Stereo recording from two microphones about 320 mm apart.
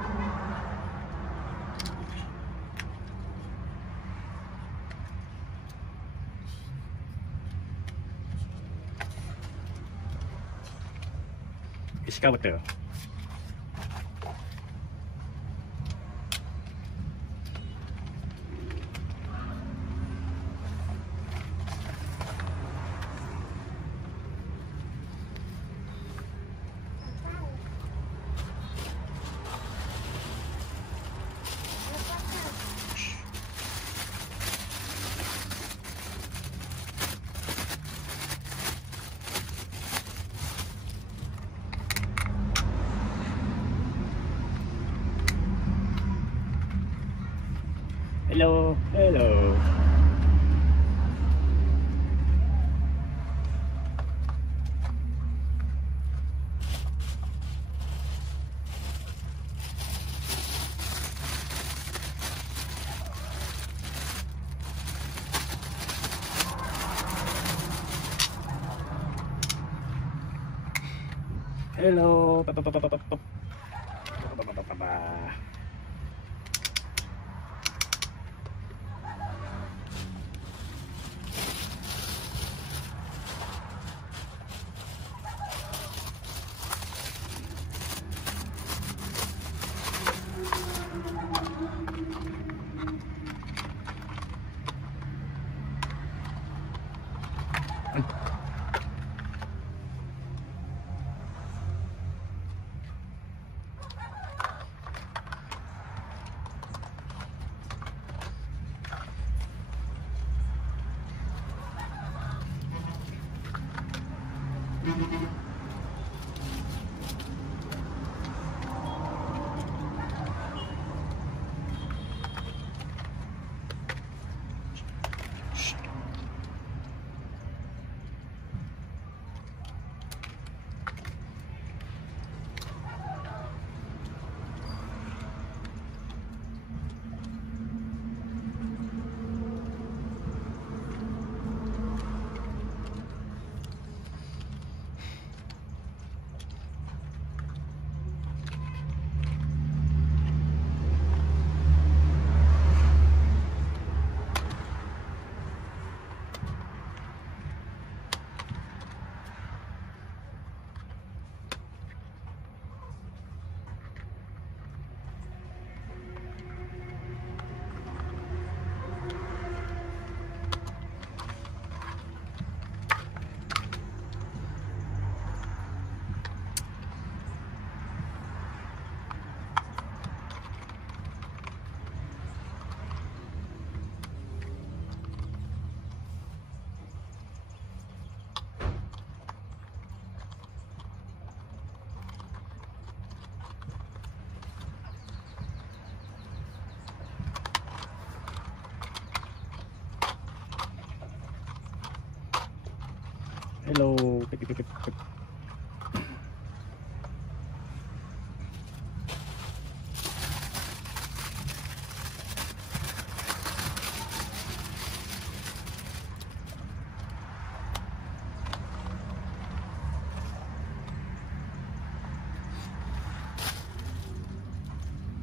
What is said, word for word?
Excavator. Hello, hello. Hello. Pa, pa, pa, pa, pa, pa. Pa, pa, pa, pa, pa. Hello.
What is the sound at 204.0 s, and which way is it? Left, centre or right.
Speech, left.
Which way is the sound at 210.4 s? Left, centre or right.
Centre.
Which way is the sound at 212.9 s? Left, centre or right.
Centre.